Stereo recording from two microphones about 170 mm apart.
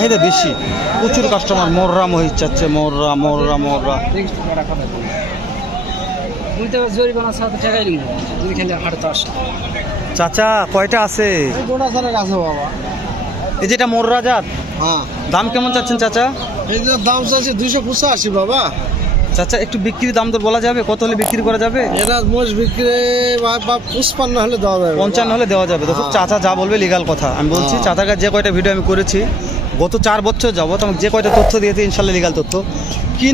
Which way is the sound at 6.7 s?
65° right (ahead or behind).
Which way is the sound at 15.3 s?
Centre (ahead or behind).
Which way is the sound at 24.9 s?
Centre (ahead or behind).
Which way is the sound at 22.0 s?
35° right (ahead or behind).